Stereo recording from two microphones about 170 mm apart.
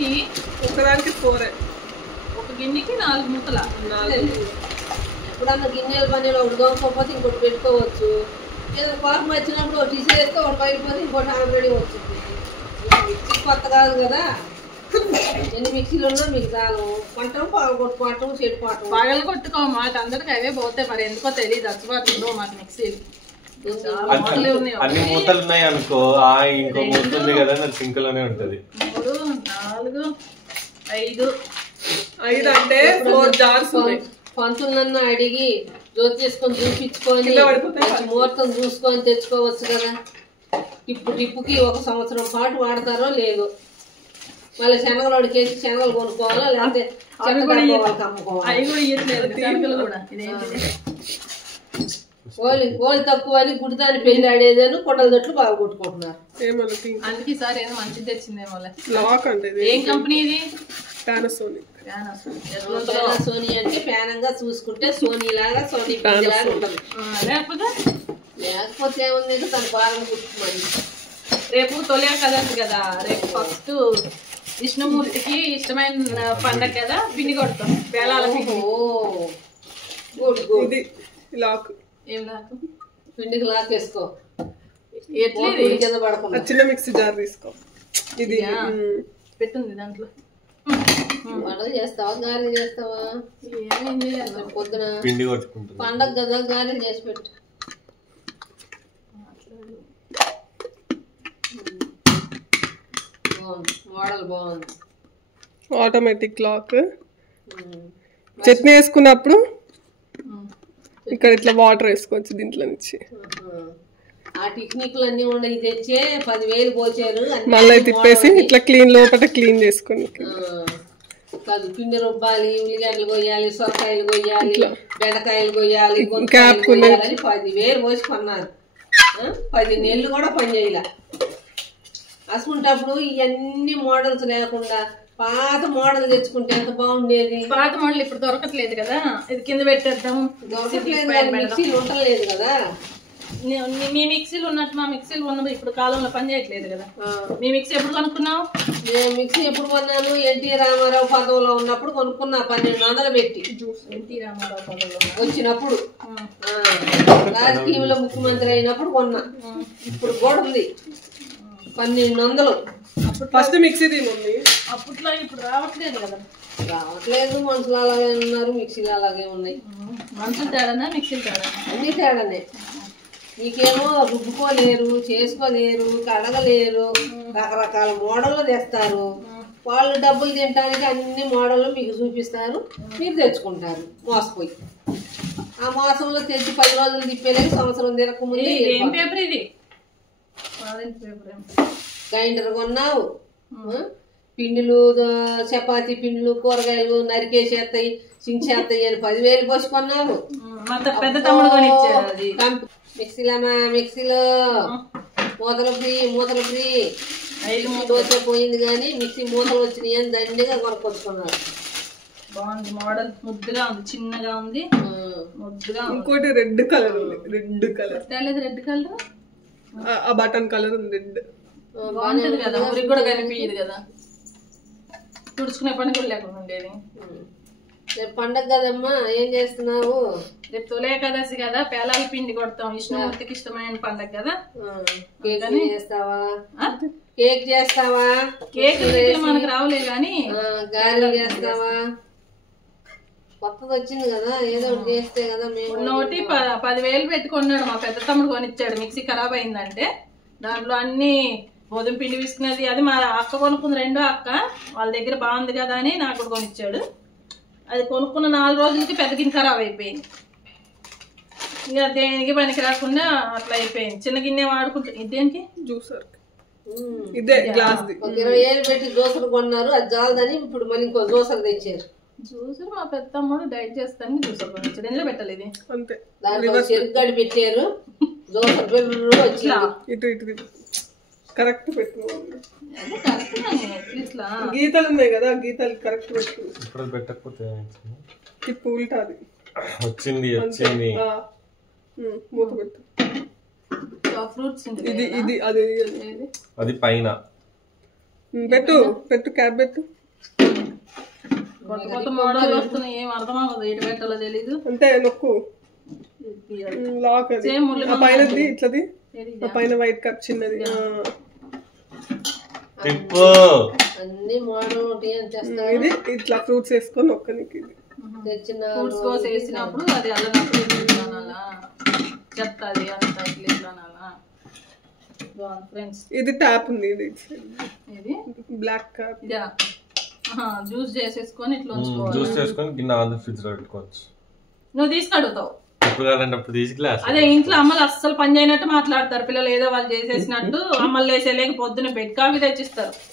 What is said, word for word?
ఒకదానికి ఫోర్ ఒక గిన్నెకి నాలుగు ముక్కల నాలుగు ఎప్పుడన్నా గిన్నెలు పన్నెలు ఒకటి దొరకకపోతే ఇంకోటి పెట్టుకోవచ్చు. ఏదో పాపం వచ్చినప్పుడు ఒకటి తీసేస్తే ఒకటి పైపోతే ఇంకోటి ఆల్రెడీ వచ్చింది. మిక్సీ కొత్త కాదు కదా, ఎన్ని మిక్సీలు ఉన్నా మీకు చాలు. పంటం పాలగొట్టుకోవటం చెడిపోవటం పగలు కొట్టుకో మాట అందరికి అవే పోతాయి. మరి ఎందుకో తెలియదు అచ్చుబాటుందో మాకు మిక్సీలు అన్ని మూతలు ఉన్నాయి అనుకో, ఇంకో మూత ఉంది కదా సింక్ లోనే ఉంటది. మూడు నాలుగు ఐదు ఐదు అంటే ఫోర్ జార్స్ ఉన్నాయి. పంతులన్న అడిగి జ్యోతి చేసుకొని చూపించుకొని ముహూర్తం చూసుకొని తెచ్చుకోవచ్చు కదా. టిప్పు టిప్పుకి ఒక సంవత్సరం పాటు వాడతారో లేదో. మళ్ళీ శనగలు అడిగేసి శనగలు కొనుక్కోవాలా లేకపోతే కోలి కోలి తక్కువ అని గుడిదాన్ని పెళ్లి ఆడేదని కొట్టల దొట్లు బాగా కొట్టుకుంటున్నారు. అందుకే సార్ ఏదో మంచి తెచ్చిందేమో. ఏం కంపెనీ ఇది? సోనీ అంటే ప్యానంగా చూసుకుంటే సోనీ లాగా సోనీ లాగా ఉంటుంది. లేకపోతే లేకపోతే ఏముంది తన పాలన గుర్తుమని. రేపు తొలి ఏకాదశి కదా, రేపు ఫస్ట్ విష్ణుమూర్తికి ఇష్టమైన పండగ కదా, పిండి కొడతాం బేళాల పిండి. లాక్ ఏం లాక్? పిండికి లాక్ వేసుకో. ఎట్లా కింద పడకుండా చిన్న మిక్సీ జార్ తీసుకో. ఇది పెట్టుంది దాంట్లో. వంటలు చేస్తావా గారెలు చేస్తావా? ఏమేం చేయాలి పొద్దున పండగ కదా, గారెలు చేసి పెట్టు. మోడల్ బాగుంది. Automatic lock. చట్నీ వేసుకున్నప్పుడు ఇక్కడ ఇట్లా వాటర్ వేసుకోవచ్చు దీంట్లో నుంచి. ఆ టెక్నిక్లు అన్ని ఉన్నాయి. తెచ్చే పదివేలు పోచారు. మళ్ళీ తిప్పేసి ఇట్లా క్లీన్ లోపల క్లీన్ చేసుకుని కాదు పిండి రుబ్బాలి, ఉల్లిగడ్డలు కొయ్యాలి, సొరకాయలు కొయ్యాలి, బెండకాయలు కొయ్యాలి, కొయ్యాలి. పదివేలు పోసి కొన్నారు. పది నెలలు కూడా పని చేయలే. అసుకుంటప్పుడు ఇవన్నీ మోడల్స్ లేకుండా పాత మోడల్ తెచ్చుకుంటే ఎంత బాగుండేది. పాత మోడల్ ఇప్పుడు దొరకట్లేదు కదా, ఇది కింద పెట్టేద్దాం. దొరకట్లేదు, మిక్సీలు ఉండలేదు కదా. మీ మిక్సీలు ఉన్నట్టు మా మిక్సీలు ఉన్నది ఇప్పుడు కాలంలో పని చేయట్లేదు కదా. మీ మిక్సీ ఎప్పుడు కొనుక్కున్నావు? నేను మిక్సీ ఎప్పుడు కొన్నాను? ఎన్టీ రామారావు పదవిలో ఉన్నప్పుడు కొనుక్కున్నా, పన్నెండు వందలు పెట్టి. ఎన్టీ రామారావు పదవిలో వచ్చినప్పుడు, రాజకీయంలో ముఖ్యమంత్రి అయినప్పుడు కొన్నా. ఇప్పుడు కూడా ఉంది పన్నెండు వందలు. ఫస్ట్ మిక్సీ తినండి. అప్పట్లో ఇప్పుడు రావట్లేదు కదా. రావట్లేదు, మనుషులు అలాగే ఉన్నారు, మిక్సీలు అలాగే ఉన్నాయి. మనుషులు తేడానా మిక్సీలు తేడా? అన్ని తేడానే. నీకేమో రుబ్బుకోలేరు, చేసుకోలేరు, కడగలేరు, రకరకాల మోడళ్ళు తెస్తారు. వాళ్ళు డబ్బులు తినడానికి అన్ని మోడళ్ళు మీకు చూపిస్తారు, మీరు తెచ్చుకుంటారు మోసపోయి. ఆ మోసంలో తెచ్చి పది రోజులు తిప్పేలేక సంవత్సరం తిరగకముందే. ఏం పేపర్ ఇది? గ్రైండర్ కొన్నావు, పిండిలు చపాతీ పిండిలు కూరగాయలు నరికేసేస్తాయి చించేస్తాయి అని పదివేలు పోసుకున్నావు. పెద్ద తమ్ముడు మిక్సీలో మిక్సీలో మూతలు ఫ్రీ మూతలు ఫ్రీ వచ్చే పోయింది కానీ మిక్సీ మూతలు వచ్చినాయి అని దండిగా కొనుక్కొచ్చుకున్నారు. బాగుంది, మోడల్ ముద్దుగా ఉంది, చిన్నగా ఉంది, ముద్దుగా. ఇంకోటి రెడ్ కలర్ ఉంది, రెడ్ కలర్ తెలియదు, రెడ్ కలర్ ఆ బటన్ కలర్ ఉంది, రెడ్ బాగుంటది కదా, ఊరికి కూడా కనిపించదు కదా, తుడుచుకునే పని కూడా లేకుండా ఉండేది. రేపు పండగ కదమ్మా, ఏం చేస్తున్నావు? రేపు తొలి ఏకాదశి కదా, పేలాల పిండి కొడతాం, విష్ణుమూర్తికి ఇష్టమైన పండగ కదా. కేక్ చేస్తావా? కేక్ చేస్తావా? కేక్ మనకు రావులే గాని గారెలు చేస్తావా? కొత్తది వచ్చింది కదా, ఏదో ఒకటి చేస్తే కదా. మేము నోటి పదివేలు పెట్టుకున్నాడు మా పెద్ద తమ్ముడు, కొనిచ్చాడు. మిక్సీ ఖరాబ్ అయిందంటే దాంట్లో అన్ని గోధుమ పిండి విసుకున్నది, అది మా అక్క కొనుక్కుంది, రెండో అక్క వాళ్ళ దగ్గర బాగుంది కదా అని నాకు కూడా కొనిచ్చాడు. అది కొనుక్కున్న నాలుగు రోజులకి పెద్ద గిన్నె ఖరాబ్ అయిపోయింది, ఇక దేనికి పనికి రాకుండా అట్లా అయిపోయింది. చిన్న గిన్నె వాడుకుంటా, ఇదేంటి జ్యూసర్, ఇదే గ్లాస్ ఇరవై ఏళ్ళు పెట్టి జ్యూసర్ కొన్నారు, అది జాలదని ఇప్పుడు మళ్ళీ ఇంకో జ్యూసర్ తెచ్చారు. జ్యూసర్ మా పెద్ద తమ్ముడు డైట్ చేస్తాను జ్యూసర్ కొనిచ్చాడు, ఎందులో పెట్టాలి ఇది అంతే, దాంట్లో చెరుగడ్డి పెట్టారు, జ్యూసర్ వచ్చింది కరెక్ట్ పెట్టు. గీతలు ఉన్నాయి కదా, గీతలు కరెక్ట్ పెట్టు. ఇప్పుడు పెట్టకపోతే తిప్పు ఉల్టాది వచ్చింది వచ్చింది మూత పెట్టు. ఫ్రూట్స్ ఇది ఇది అది అది పైన పెట్టు పెట్టు, క్యాప్ పెట్టు. కొత్త కొత్త మోడల్ వస్తున్నాయి, ఏం అర్థం అవ్వదు, ఎటు పెట్టాలో తెలీదు. అంతే నొక్కు, లాక్ పైనది ఇట్లది, పైన వైట్ కప్ చిన్నది. అన్ని మోడల్ ఇది ఇట్లా ఫ్రూట్స్ వేసుకొని ఒక్కనికి ఫ్రూట్స్ కోసి వేసినప్పుడు అది అలా చెప్తాది అంత ఇట్లా ఇట్లా ఫ్రెండ్స్. ఇది ట్యాప్ ఉంది, ఇది ఇది బ్లాక్ క్యాప్, జ్యూస్ చేసేసుకొని ఇట్లా జ్యూస్ చేసుకొని గిన్నె ఆన్ ఫ్రిడ్జ్ లో పెట్టుకోవచ్చు. నువ్వు తీసుకడుగుతావు అదే ఇంట్లో అమ్మలు అస్సలు పని చేయనట్టు మాట్లాడతారు పిల్లలు, ఏదో వాళ్ళు చేసేసినట్టు. అమ్మలు వేసేలేక పొద్దున బెడ్ కాఫీ తెచ్చిస్తారు,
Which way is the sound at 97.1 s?
5° left (ahead or behind).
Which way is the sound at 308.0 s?
60° right (ahead or behind).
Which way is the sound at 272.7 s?
Centre (ahead or behind).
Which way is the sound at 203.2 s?
50° left (ahead or behind).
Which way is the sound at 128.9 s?
Centre (ahead or behind).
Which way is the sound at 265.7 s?
80° right.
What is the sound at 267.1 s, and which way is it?
A woman's voice, 85° right.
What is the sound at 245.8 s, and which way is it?
A woman's voice, 5° left (ahead or behind).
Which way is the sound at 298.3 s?
75° right (ahead or behind).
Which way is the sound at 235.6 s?
50° left (ahead or behind).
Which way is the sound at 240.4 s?
50° left (ahead or behind).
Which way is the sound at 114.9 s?
45° left (ahead or behind).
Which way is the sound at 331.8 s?
15° left (ahead or behind).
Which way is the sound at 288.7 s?
65° right (ahead or behind).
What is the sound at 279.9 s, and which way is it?
Speech, 80° right.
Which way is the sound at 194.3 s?
45° left (ahead or behind).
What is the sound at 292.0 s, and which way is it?
A man's voice, 55° right (ahead or behind).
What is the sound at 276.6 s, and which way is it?
Speech, 45° left (ahead or behind).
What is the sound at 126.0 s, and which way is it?
Speech, 70° right (ahead or behind).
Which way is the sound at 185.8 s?
45° left (ahead or behind).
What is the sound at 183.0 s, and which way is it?
Speech, 45° left (ahead or behind).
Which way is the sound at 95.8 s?
40° left (ahead or behind).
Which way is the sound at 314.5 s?
45° left (ahead or behind).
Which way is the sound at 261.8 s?
Centre (ahead or behind).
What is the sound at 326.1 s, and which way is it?
Speech, 80° right.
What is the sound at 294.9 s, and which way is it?
Speech, 75° right (ahead or behind).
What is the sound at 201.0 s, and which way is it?
A woman's voice, 10° right (ahead or behind).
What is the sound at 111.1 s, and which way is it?
Speech, 65° right (ahead or behind).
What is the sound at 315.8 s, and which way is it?
Speech, 60° right (ahead or behind).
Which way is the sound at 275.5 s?
90° right.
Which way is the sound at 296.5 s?
10° left (ahead or behind).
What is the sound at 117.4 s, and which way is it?
Speech, 65° right (ahead or behind).